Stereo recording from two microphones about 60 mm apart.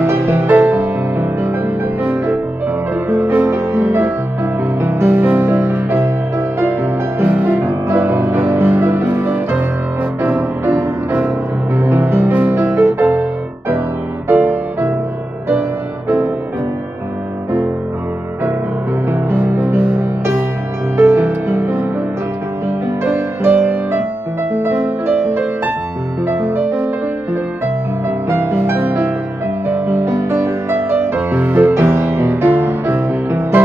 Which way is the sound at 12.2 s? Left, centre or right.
Right.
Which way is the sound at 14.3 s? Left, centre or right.
Right.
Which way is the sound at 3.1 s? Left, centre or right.
Right.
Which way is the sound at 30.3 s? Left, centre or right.
Right.